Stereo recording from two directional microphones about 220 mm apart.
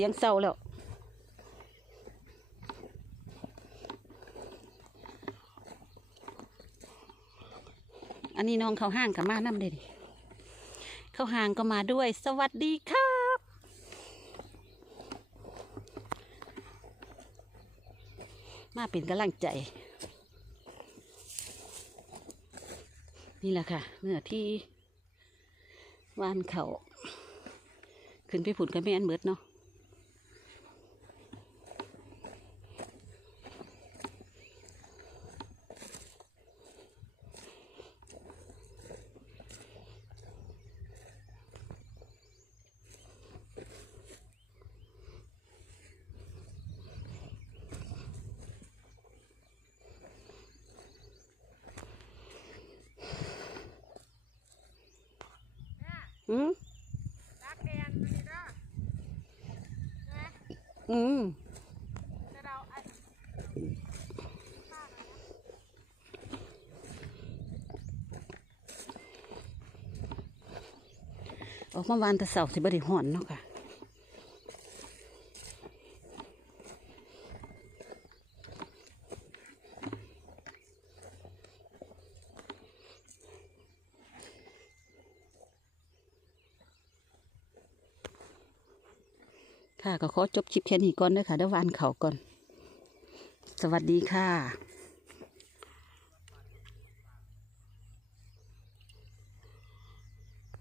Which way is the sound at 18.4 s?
5° left (ahead or behind).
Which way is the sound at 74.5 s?
45° right (ahead or behind).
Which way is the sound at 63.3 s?
45° right (ahead or behind).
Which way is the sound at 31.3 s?
45° right (ahead or behind).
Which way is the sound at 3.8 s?
50° right (ahead or behind).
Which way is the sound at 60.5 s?
Centre (ahead or behind).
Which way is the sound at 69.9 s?
45° right (ahead or behind).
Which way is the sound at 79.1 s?
45° right (ahead or behind).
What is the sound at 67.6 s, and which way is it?
Roaring cats, 45° right (ahead or behind).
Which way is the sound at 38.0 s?
45° right (ahead or behind).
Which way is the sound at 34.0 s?
45° right (ahead or behind).